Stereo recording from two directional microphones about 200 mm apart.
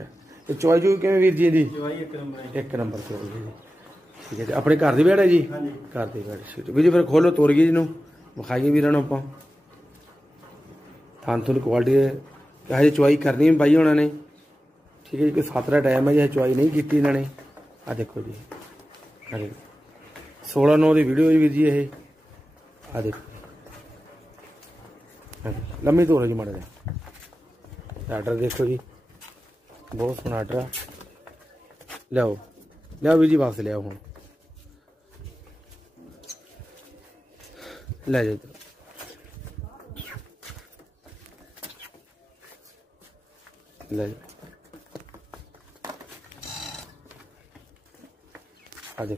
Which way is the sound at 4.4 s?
5° right (ahead or behind).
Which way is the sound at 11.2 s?
Centre (ahead or behind).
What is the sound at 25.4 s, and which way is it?
Speech, 15° right (ahead or behind).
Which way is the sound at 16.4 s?
10° right (ahead or behind).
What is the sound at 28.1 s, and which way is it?
Speech, 10° right (ahead or behind).